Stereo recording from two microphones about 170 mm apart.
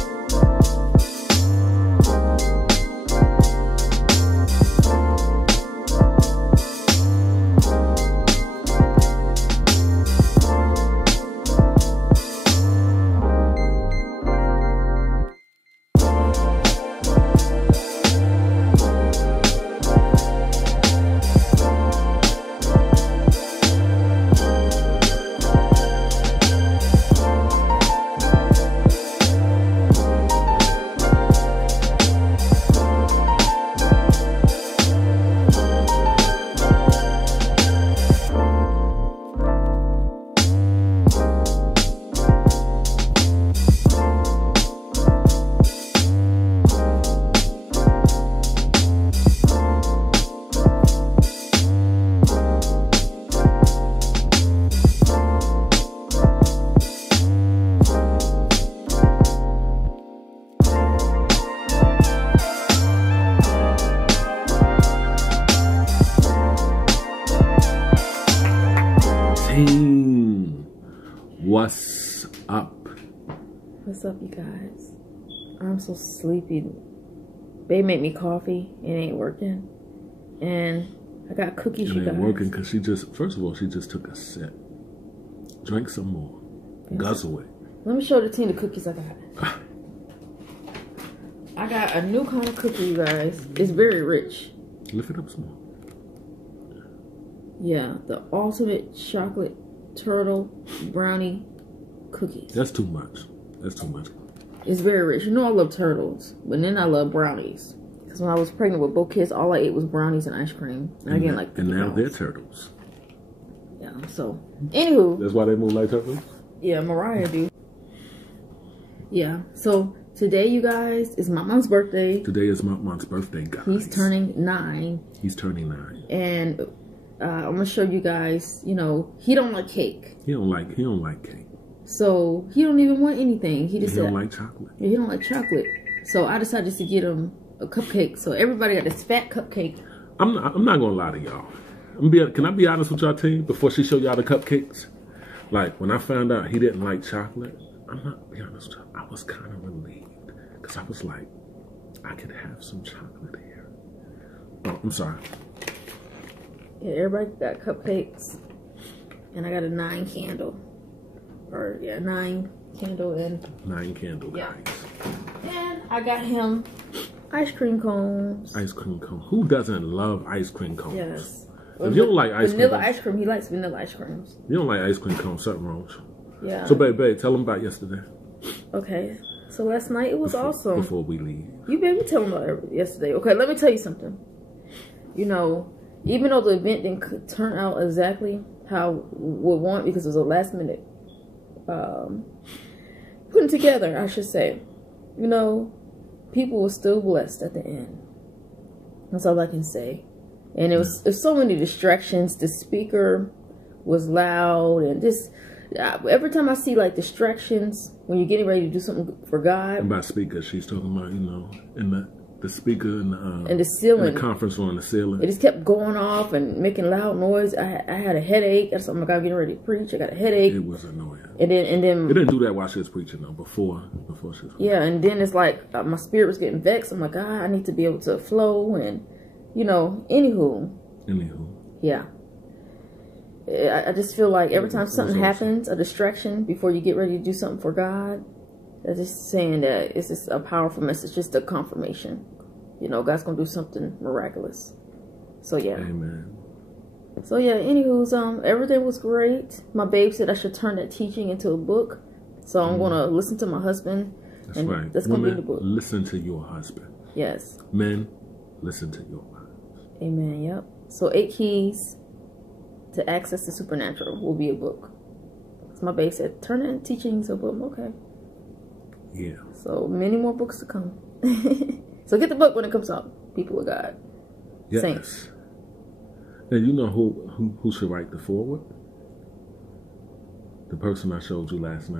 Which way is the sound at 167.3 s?
10° right (ahead or behind).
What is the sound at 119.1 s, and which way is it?
A woman's voice, 20° right (ahead or behind).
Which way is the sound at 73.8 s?
10° right (ahead or behind).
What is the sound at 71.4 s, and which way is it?
Speech, 10° right (ahead or behind).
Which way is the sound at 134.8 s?
20° right (ahead or behind).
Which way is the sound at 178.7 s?
10° right (ahead or behind).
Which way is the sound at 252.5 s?
15° right (ahead or behind).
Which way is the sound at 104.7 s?
30° right (ahead or behind).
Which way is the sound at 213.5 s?
15° right (ahead or behind).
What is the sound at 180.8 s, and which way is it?
Speech, 10° left (ahead or behind).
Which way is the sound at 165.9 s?
40° right (ahead or behind).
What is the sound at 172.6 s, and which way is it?
A woman's voice, 15° right (ahead or behind).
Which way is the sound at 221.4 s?
15° right (ahead or behind).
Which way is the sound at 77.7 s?
10° right (ahead or behind).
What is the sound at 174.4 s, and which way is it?
Speech, 10° left (ahead or behind).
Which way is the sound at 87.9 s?
20° right (ahead or behind).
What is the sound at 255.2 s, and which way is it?
Speech, 10° left (ahead or behind).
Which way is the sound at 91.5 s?
45° right (ahead or behind).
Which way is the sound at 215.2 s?
15° right (ahead or behind).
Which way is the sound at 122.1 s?
15° left (ahead or behind).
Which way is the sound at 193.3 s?
15° right (ahead or behind).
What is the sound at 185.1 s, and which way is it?
A woman's voice, 15° right (ahead or behind).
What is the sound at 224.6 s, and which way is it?
Speech, 10° right (ahead or behind).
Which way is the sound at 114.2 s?
25° right (ahead or behind).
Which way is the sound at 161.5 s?
20° right (ahead or behind).